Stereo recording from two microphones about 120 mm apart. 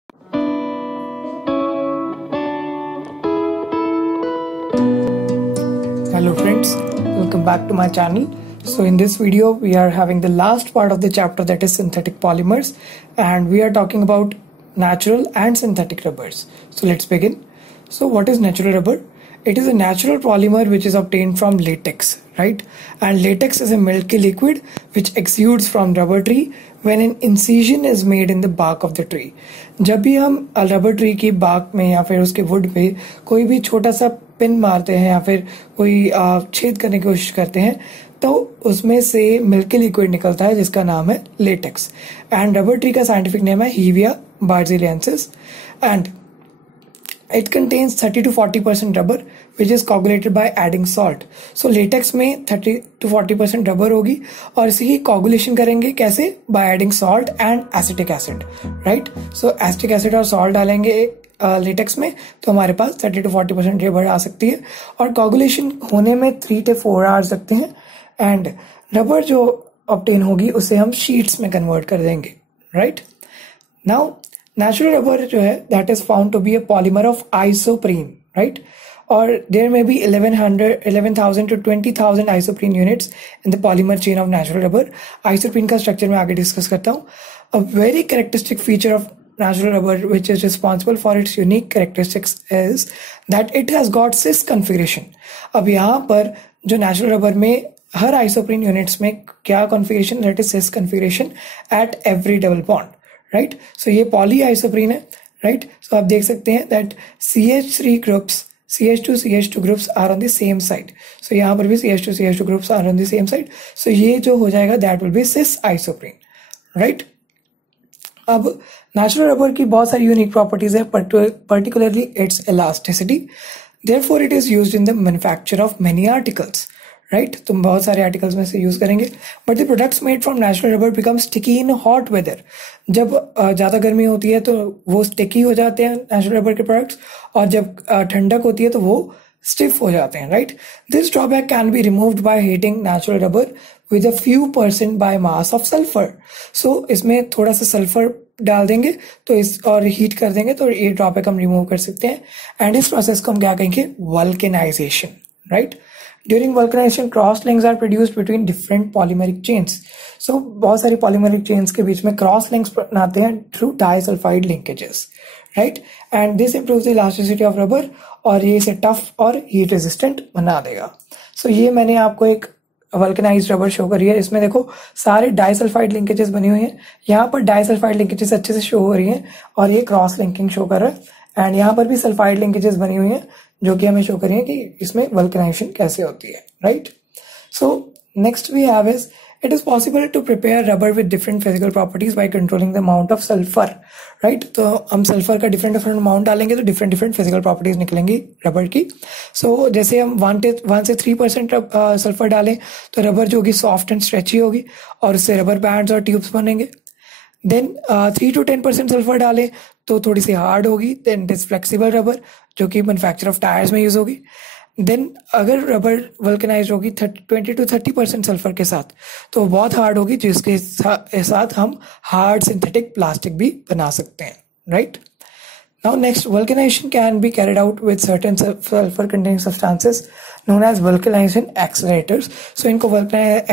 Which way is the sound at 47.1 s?
60° right (ahead or behind).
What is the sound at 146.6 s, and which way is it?
Speech, 70° right (ahead or behind).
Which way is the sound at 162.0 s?
40° right (ahead or behind).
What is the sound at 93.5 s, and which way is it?
Speech, 75° right (ahead or behind).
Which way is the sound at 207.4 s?
90° right.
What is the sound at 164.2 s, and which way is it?
A woman's voice, 45° right (ahead or behind).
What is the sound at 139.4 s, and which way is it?
Speech, 75° right (ahead or behind).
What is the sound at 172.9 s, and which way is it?
Speech, 5° left (ahead or behind).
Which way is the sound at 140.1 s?
90° right.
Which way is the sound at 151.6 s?
55° right (ahead or behind).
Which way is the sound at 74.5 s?
90° right.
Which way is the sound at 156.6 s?
20° right (ahead or behind).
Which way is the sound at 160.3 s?
30° right (ahead or behind).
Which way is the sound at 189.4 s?
45° right (ahead or behind).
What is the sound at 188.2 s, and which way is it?
Speech, 30° right (ahead or behind).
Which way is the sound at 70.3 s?
20° right (ahead or behind).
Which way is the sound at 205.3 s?
90° right.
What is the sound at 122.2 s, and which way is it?
Speech, 45° right (ahead or behind).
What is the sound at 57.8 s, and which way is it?
Speech, 45° right (ahead or behind).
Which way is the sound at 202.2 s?
90° right.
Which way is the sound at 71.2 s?
65° right (ahead or behind).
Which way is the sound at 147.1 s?
85° right.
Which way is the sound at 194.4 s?
85° right.